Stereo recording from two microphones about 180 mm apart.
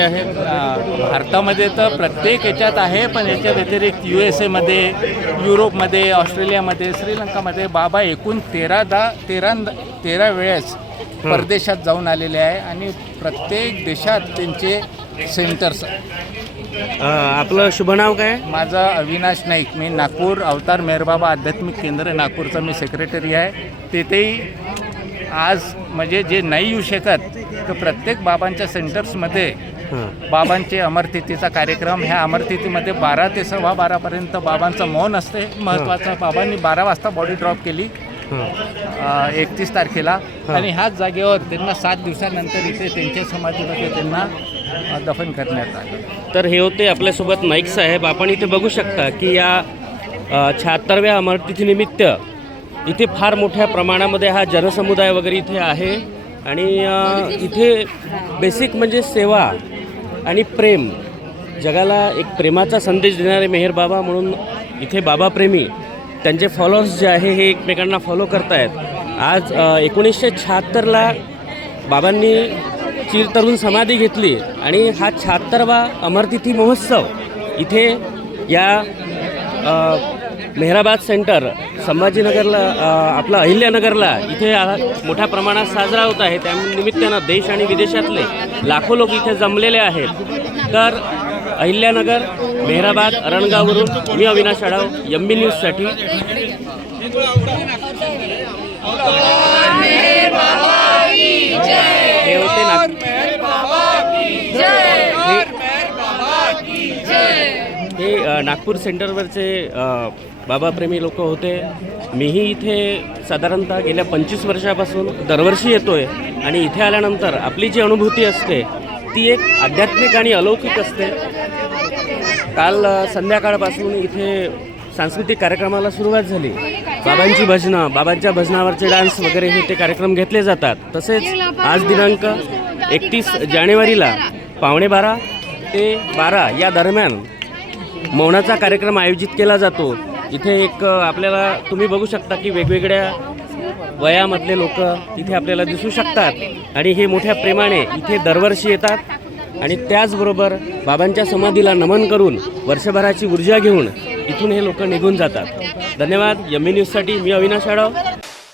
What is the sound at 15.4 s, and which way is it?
Speech, 20° left (ahead or behind).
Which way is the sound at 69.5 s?
30° left (ahead or behind).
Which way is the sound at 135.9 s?
10° left (ahead or behind).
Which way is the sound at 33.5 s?
25° left (ahead or behind).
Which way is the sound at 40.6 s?
35° left (ahead or behind).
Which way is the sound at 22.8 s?
20° left (ahead or behind).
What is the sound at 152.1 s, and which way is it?
Speech, 5° left (ahead or behind).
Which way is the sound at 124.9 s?
10° left (ahead or behind).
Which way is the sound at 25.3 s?
10° left (ahead or behind).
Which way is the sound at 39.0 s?
15° left (ahead or behind).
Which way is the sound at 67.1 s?
15° left (ahead or behind).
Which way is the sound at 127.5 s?
5° left (ahead or behind).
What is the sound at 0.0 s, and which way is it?
Speech, 25° left (ahead or behind).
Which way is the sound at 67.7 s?
Centre (ahead or behind).